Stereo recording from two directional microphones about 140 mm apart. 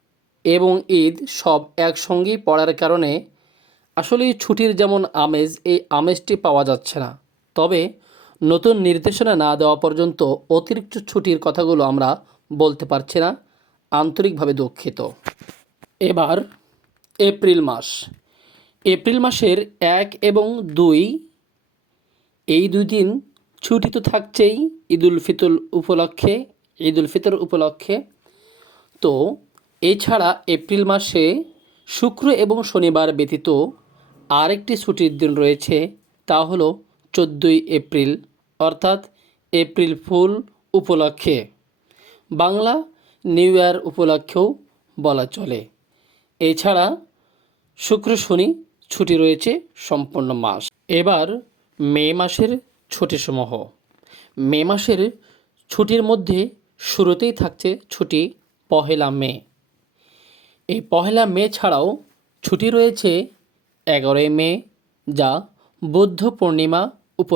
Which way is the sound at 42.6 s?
45° right (ahead or behind).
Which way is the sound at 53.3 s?
40° right (ahead or behind).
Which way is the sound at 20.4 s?
35° right (ahead or behind).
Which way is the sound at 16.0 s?
45° right (ahead or behind).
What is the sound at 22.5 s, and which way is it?
Speech, 45° right (ahead or behind).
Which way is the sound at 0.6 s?
35° right (ahead or behind).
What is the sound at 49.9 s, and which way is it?
Speech, 35° right (ahead or behind).